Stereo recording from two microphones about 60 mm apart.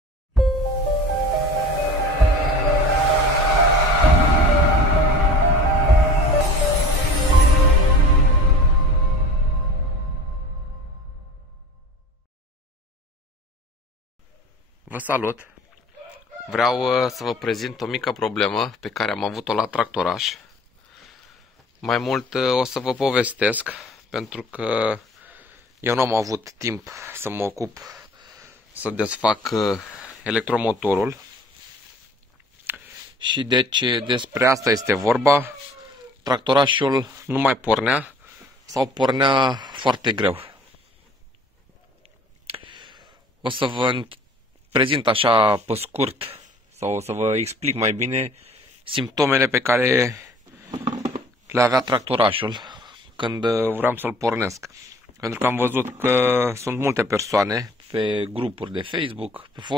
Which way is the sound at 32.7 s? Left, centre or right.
Right.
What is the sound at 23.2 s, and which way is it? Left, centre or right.
Speech, right.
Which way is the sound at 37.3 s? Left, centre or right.
Right.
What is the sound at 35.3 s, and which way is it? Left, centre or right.
Speech, right.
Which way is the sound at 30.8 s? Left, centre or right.
Right.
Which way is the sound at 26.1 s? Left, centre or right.
Right.